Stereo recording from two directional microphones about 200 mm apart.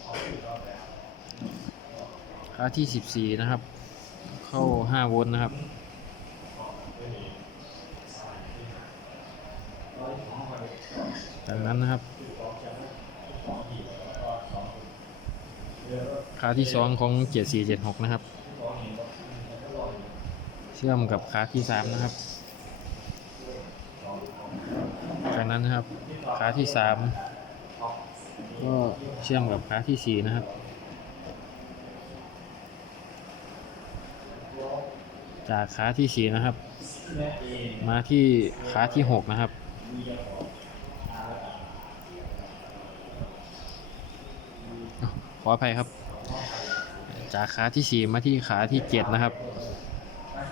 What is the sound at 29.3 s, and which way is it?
Speech, 45° left (ahead or behind).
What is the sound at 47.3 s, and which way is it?
Speech, 55° left (ahead or behind).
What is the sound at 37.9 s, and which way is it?
Speech, 45° left (ahead or behind).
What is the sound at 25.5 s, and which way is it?
Speech, 50° left (ahead or behind).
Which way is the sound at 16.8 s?
50° left (ahead or behind).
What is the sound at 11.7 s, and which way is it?
Speech, 45° left (ahead or behind).